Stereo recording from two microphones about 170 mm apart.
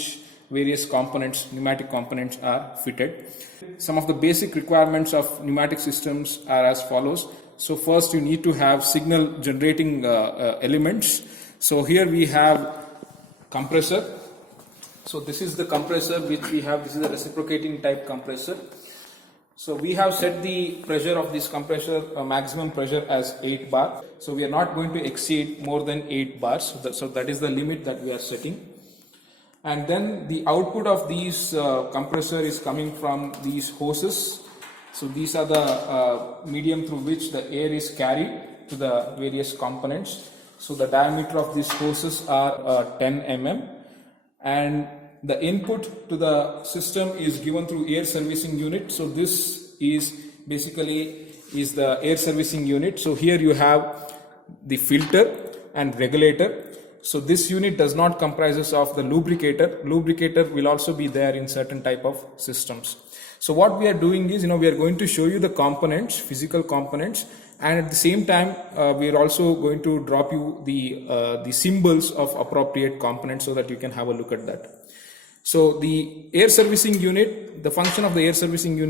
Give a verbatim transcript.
various components, pneumatic components are fitted. Some of the basic requirements of pneumatic systems are as follows. So first you need to have signal generating uh, uh, elements. So here we have compressor. So this is the compressor which we have. This is a reciprocating type compressor. So we have set the pressure of this compressor, uh, maximum pressure, as eight bar. So we are not going to exceed more than eight bars. So that, so that is the limit that we are setting. And then the output of these uh, compressor is coming from these hoses. So these are the uh, medium through which the air is carried to the various components. So the diameter of these hoses are uh, ten millimeters, and the input to the system is given through air servicing unit. So this is basically is the air servicing unit. So here you have the filter and regulator. So this unit does not comprises of the lubricator. Lubricator will also be there in certain type of systems. So what we are doing is, you know, we are going to show you the components, physical components, and at the same time uh, we are also going to drop you the uh, the symbols of appropriate components so that you can have a look at that. So the air servicing unit, the function of the air servicing unit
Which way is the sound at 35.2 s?
35° left (ahead or behind).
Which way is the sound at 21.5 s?
10° left (ahead or behind).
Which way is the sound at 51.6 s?
45° left (ahead or behind).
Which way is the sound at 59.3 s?
60° left (ahead or behind).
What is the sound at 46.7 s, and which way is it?
A man's voice, 40° left (ahead or behind).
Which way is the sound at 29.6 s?
25° left (ahead or behind).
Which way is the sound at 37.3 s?
20° left (ahead or behind).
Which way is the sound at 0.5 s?
50° left (ahead or behind).